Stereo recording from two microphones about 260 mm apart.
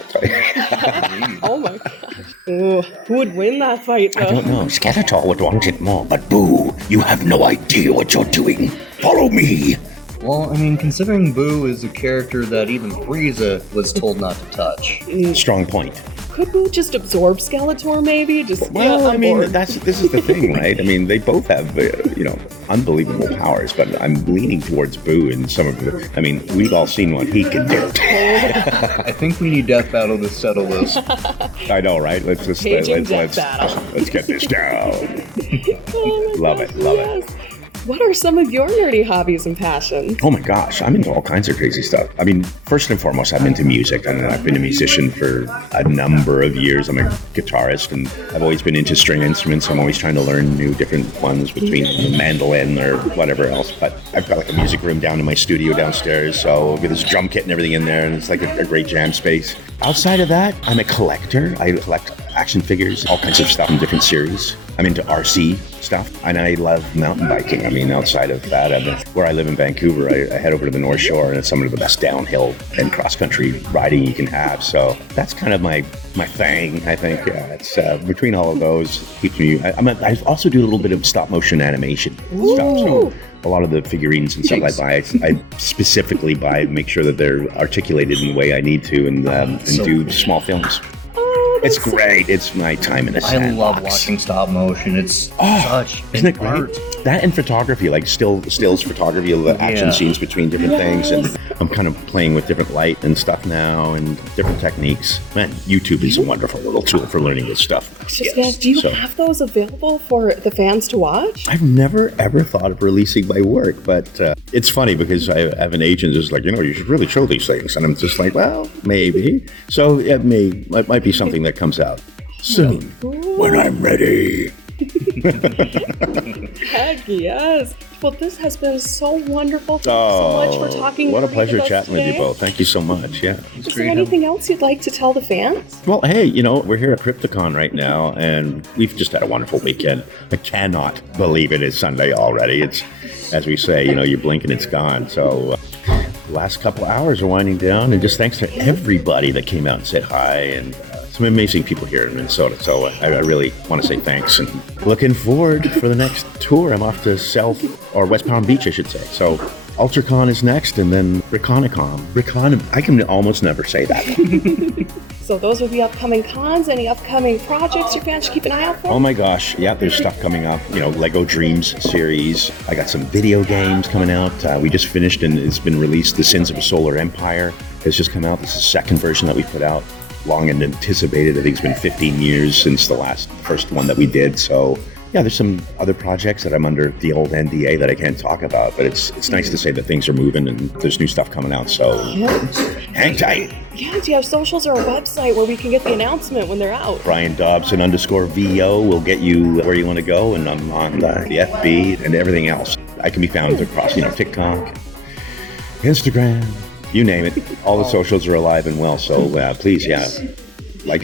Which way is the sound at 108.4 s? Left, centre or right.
Right.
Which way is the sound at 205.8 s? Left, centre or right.
Left.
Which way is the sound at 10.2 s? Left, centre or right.
Centre.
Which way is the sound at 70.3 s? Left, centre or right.
Left.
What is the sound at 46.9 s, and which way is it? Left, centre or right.
Speech, left.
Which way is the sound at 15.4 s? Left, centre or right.
Left.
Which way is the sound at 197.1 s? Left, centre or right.
Left.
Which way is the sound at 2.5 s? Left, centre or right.
Right.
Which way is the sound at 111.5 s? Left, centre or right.
Left.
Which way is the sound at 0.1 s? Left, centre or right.
Left.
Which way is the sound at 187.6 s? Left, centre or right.
Left.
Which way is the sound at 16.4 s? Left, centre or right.
Right.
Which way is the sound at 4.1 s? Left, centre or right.
Left.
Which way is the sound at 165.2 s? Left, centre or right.
Right.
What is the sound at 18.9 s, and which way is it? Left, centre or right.
Speech, left.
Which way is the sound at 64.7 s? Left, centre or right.
Left.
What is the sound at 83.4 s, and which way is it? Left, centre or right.
Speech, left.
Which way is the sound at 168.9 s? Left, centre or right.
Left.